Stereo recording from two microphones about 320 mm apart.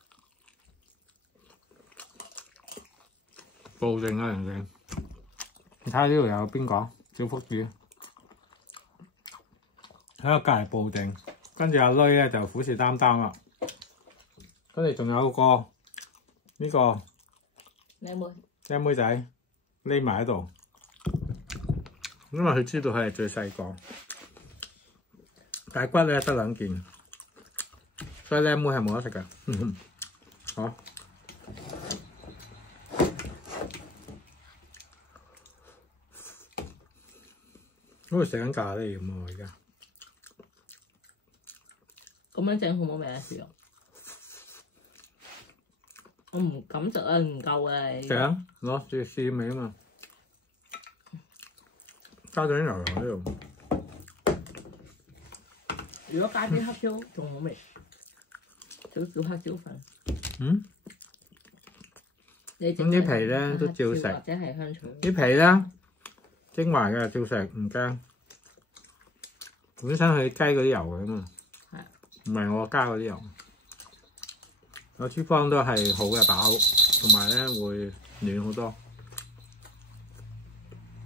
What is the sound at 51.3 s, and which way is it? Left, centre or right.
Biting, centre.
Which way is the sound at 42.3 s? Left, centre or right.
Left.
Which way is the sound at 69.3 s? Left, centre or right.
Centre.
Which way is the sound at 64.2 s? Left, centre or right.
Left.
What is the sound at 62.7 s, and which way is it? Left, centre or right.
Speech, centre.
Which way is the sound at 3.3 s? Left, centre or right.
Centre.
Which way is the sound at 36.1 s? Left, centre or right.
Centre.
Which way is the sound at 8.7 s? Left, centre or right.
Centre.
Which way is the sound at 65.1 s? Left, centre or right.
Centre.